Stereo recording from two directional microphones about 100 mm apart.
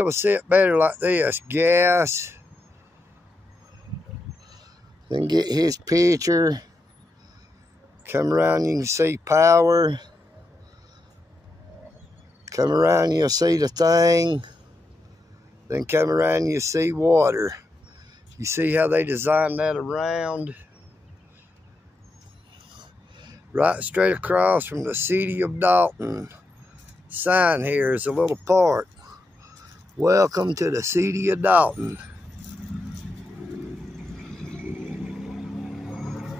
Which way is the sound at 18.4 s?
25° right (ahead or behind).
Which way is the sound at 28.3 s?
30° right (ahead or behind).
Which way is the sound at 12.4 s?
35° right (ahead or behind).